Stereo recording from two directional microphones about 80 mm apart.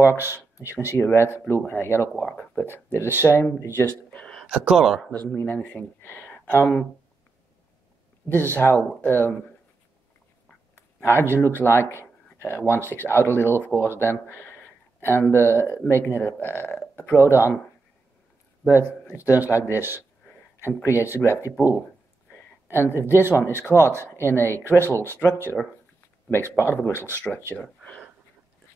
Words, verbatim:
quarks. As you can see, a red, blue and a yellow quark, but they're the same, it's just a color, doesn't mean anything. Um, this is how um, hydrogen looks like. Uh, one sticks out a little, of course, then, and uh, making it a, a proton, but it turns like this and creates a gravity pull. And if this one is caught in a crystal structure, makes part of a crystal structure,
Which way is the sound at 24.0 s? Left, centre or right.
Left.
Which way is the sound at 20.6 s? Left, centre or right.
Left.